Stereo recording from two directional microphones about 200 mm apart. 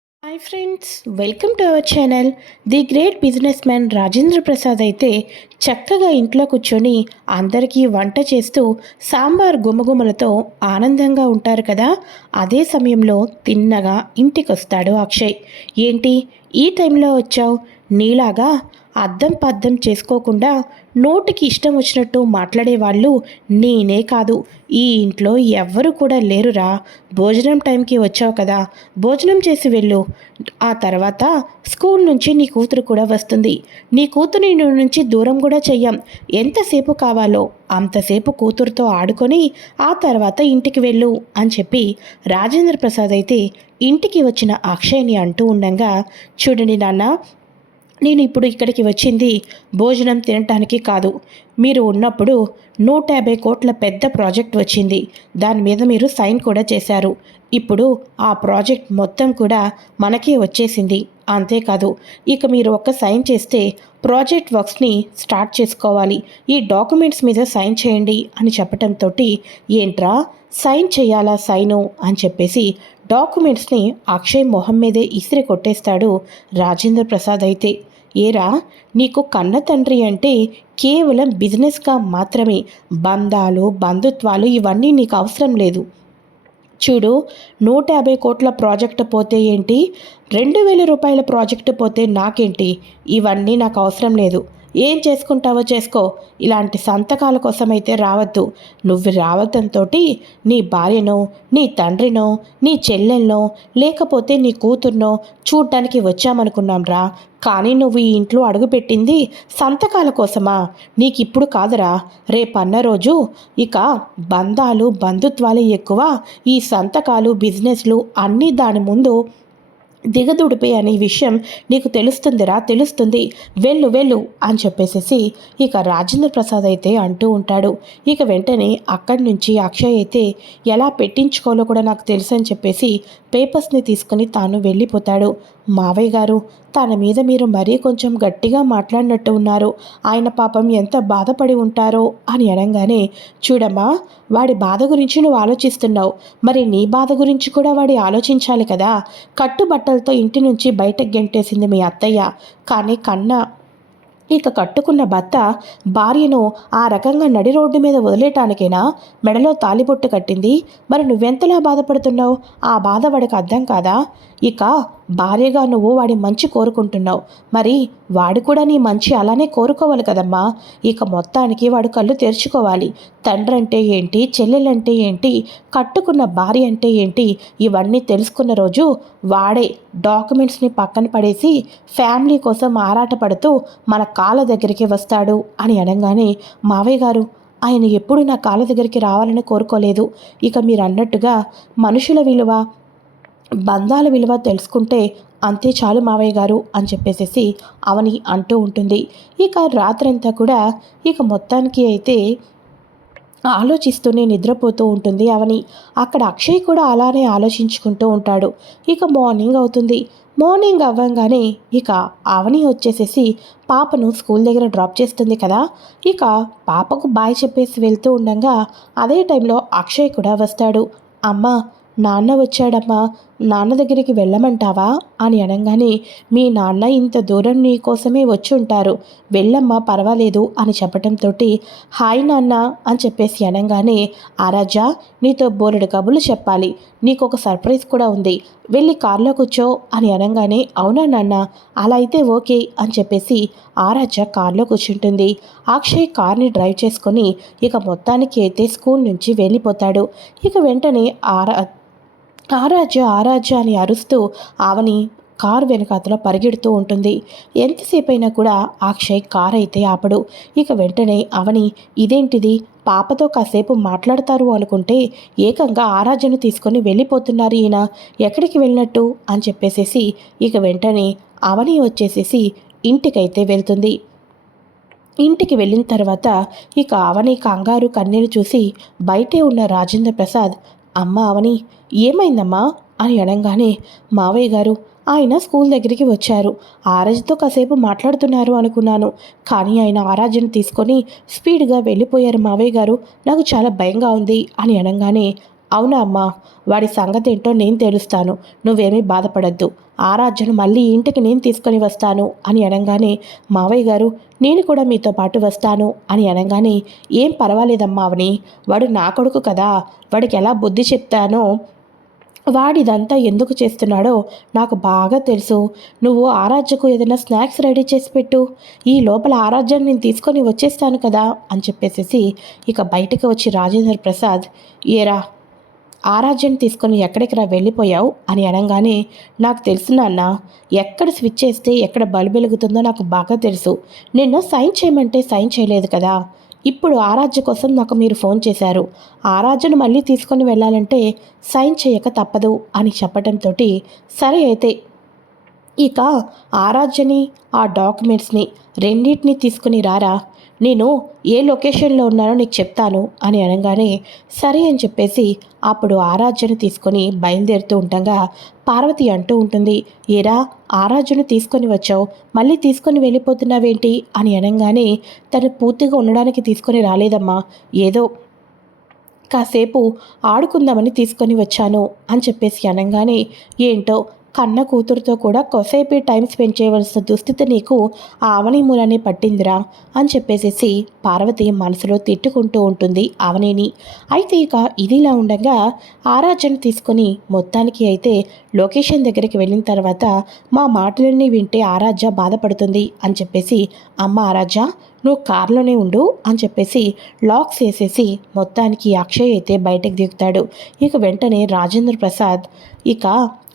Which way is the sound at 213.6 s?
20° right (ahead or behind).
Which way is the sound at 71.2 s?
20° right (ahead or behind).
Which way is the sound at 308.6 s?
25° right (ahead or behind).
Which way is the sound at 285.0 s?
20° right (ahead or behind).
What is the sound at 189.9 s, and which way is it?
A woman's voice, 20° right (ahead or behind).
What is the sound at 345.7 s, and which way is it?
A woman's voice, 20° right (ahead or behind).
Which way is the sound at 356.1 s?
25° right (ahead or behind).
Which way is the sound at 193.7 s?
20° right (ahead or behind).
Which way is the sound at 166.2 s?
20° right (ahead or behind).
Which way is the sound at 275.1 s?
20° right (ahead or behind).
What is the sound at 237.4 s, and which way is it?
A woman's voice, 25° right (ahead or behind).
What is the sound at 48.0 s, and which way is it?
A woman's voice, 30° right (ahead or behind).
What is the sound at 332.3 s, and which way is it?
A woman's voice, 25° right (ahead or behind).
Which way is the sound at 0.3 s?
30° right (ahead or behind).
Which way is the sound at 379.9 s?
25° right (ahead or behind).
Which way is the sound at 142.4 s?
20° right (ahead or behind).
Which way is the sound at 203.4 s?
20° right (ahead or behind).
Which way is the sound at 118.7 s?
20° right (ahead or behind).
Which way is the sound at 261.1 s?
20° right (ahead or behind).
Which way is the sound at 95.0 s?
25° right (ahead or behind).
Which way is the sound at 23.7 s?
25° right (ahead or behind).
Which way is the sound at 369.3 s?
25° right (ahead or behind).